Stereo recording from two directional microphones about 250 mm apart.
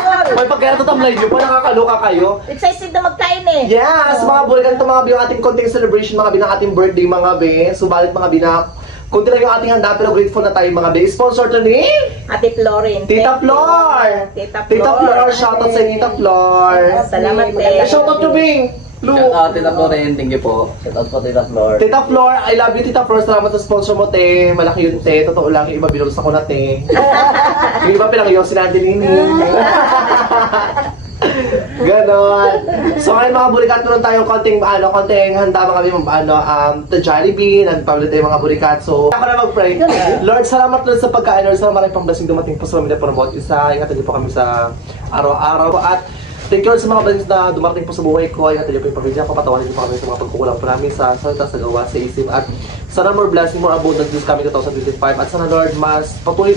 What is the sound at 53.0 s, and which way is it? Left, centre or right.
Speech, centre.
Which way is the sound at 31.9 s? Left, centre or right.
Centre.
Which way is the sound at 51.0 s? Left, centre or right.
Centre.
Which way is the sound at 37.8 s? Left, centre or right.
Centre.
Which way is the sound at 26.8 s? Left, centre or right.
Centre.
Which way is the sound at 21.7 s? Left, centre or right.
Centre.